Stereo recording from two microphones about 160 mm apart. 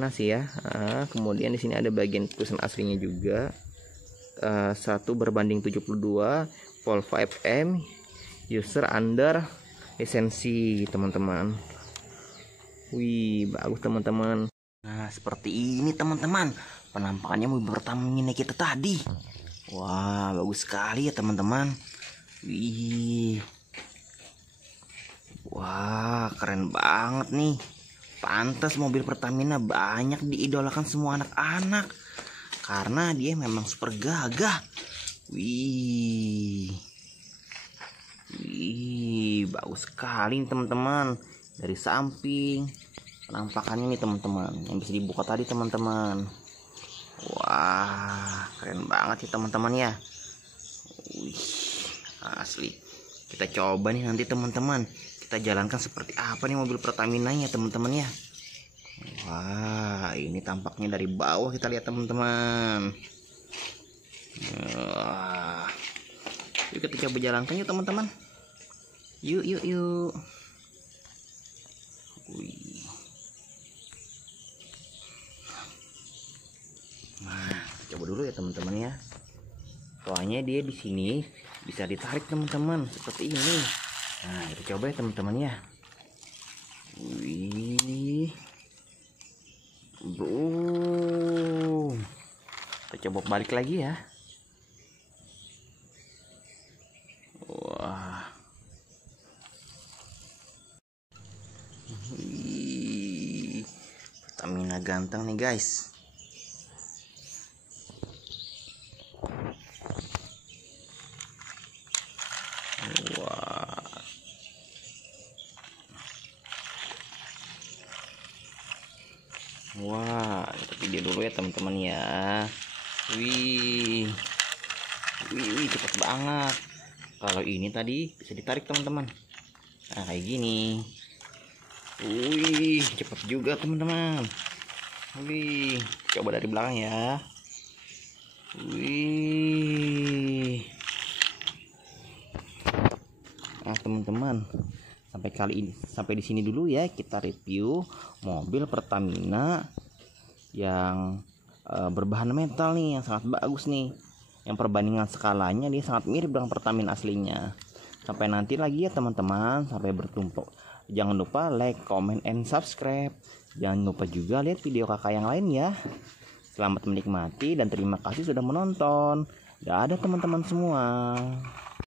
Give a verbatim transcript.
nasi ya. Nah, kemudian di sini ada bagian putusan aslinya juga. Uh, satu berbanding tujuh puluh dua volt lima M, user under lisensi teman-teman. Wih, bagus teman-teman. Nah, seperti ini teman-teman penampakannya mobil Pertamina kita tadi. Wah, bagus sekali ya teman-teman. Wih, wah, keren banget nih. Pantas mobil Pertamina banyak diidolakan semua anak-anak, karena dia memang super gagah. Wih, wih, bagus sekali nih teman-teman. Dari samping penampakannya nih teman-teman, yang bisa dibuka tadi teman-teman. Wah, keren banget sih teman-teman ya. Wih, asli. Kita coba nih nanti teman-teman, kita jalankan seperti apa nih mobil Pertamina nya teman-teman ya. Wah, ini tampaknya dari bawah kita lihat teman-teman. Wah, yuk kita coba jalankan yuk teman-teman. Yuk yuk yuk. Wih. Nah, coba dulu ya teman-teman ya. Soalnya dia di sini bisa ditarik teman-teman seperti ini. Nah, kita coba ya teman-teman ya. Wih, bro, kita coba balik lagi ya. Wah, wih, Pertamina ganteng nih guys. Wah, kita video dulu ya teman-teman ya. Wih, wih, wih, cepat banget. Kalau ini tadi bisa ditarik teman-teman. Nah, kayak gini. Wih, cepat juga teman-teman. Wih, coba dari belakang ya. Wih. Nah teman-teman, sampai kali ini sampai di sini dulu ya kita review mobil Pertamina yang e, berbahan metal nih, yang sangat bagus nih. Yang perbandingan skalanya dia sangat mirip dengan Pertamina aslinya. Sampai nanti lagi ya teman-teman, sampai bertumpuk. Jangan lupa like, comment, and subscribe. Jangan lupa juga lihat video kakak yang lain ya. Selamat menikmati dan terima kasih sudah menonton. Dadah teman-teman semua.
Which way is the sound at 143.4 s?
25° right (ahead or behind).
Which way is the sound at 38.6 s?
15° left (ahead or behind).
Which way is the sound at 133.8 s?
5° left (ahead or behind).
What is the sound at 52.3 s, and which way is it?
A man's voice, 20° right (ahead or behind).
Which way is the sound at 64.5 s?
20° right (ahead or behind).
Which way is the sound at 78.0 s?
15° right (ahead or behind).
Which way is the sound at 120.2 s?
5° right (ahead or behind).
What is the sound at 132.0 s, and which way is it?
Speech, 10° right (ahead or behind).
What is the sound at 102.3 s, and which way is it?
Grunt, 5° left (ahead or behind).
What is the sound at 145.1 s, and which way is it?
Speech, 35° right (ahead or behind).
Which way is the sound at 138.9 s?
10° left (ahead or behind).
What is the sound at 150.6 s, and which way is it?
Speech, 35° right (ahead or behind).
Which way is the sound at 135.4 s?
15° right (ahead or behind).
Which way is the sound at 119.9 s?
20° right (ahead or behind).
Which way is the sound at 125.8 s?
15° left (ahead or behind).